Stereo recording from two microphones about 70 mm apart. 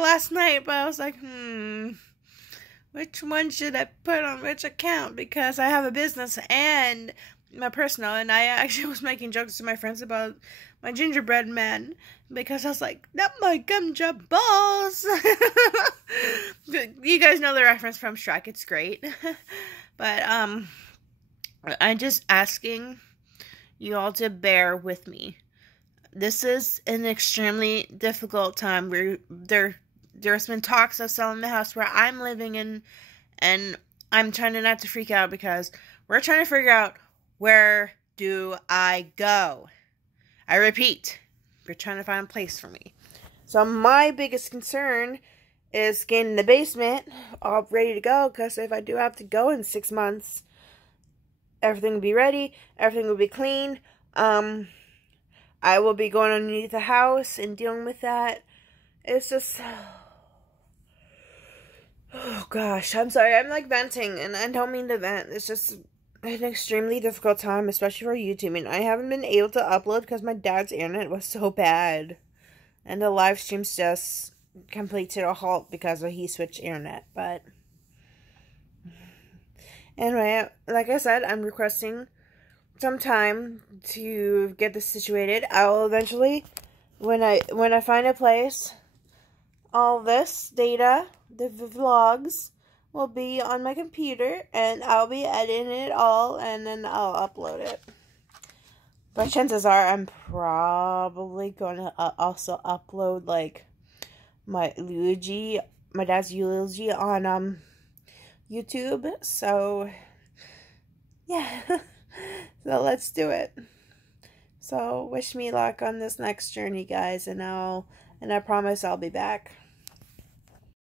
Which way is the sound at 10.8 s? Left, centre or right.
Left.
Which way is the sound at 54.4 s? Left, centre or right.
Left.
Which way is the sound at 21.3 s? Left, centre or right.
Left.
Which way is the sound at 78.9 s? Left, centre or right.
Centre.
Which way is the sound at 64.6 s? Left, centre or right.
Left.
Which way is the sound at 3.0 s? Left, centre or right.
Left.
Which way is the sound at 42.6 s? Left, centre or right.
Centre.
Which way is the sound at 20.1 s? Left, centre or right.
Left.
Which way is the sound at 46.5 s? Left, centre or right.
Left.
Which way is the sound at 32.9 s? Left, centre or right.
Left.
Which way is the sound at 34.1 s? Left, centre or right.
Left.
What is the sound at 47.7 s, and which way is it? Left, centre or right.
Speech, left.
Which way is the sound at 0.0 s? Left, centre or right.
Left.